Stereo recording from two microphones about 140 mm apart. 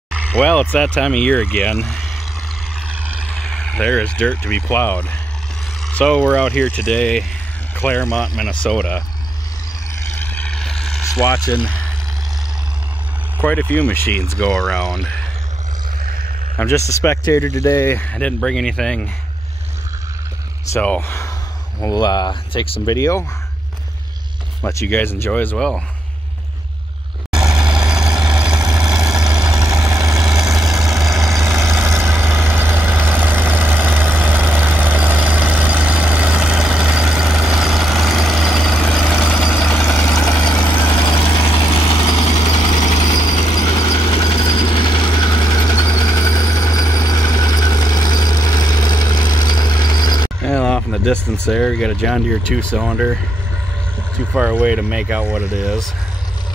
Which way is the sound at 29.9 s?
25° right (ahead or behind).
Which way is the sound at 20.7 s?
10° left (ahead or behind).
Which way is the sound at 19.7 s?
20° right (ahead or behind).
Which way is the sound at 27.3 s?
5° right (ahead or behind).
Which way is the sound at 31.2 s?
20° right (ahead or behind).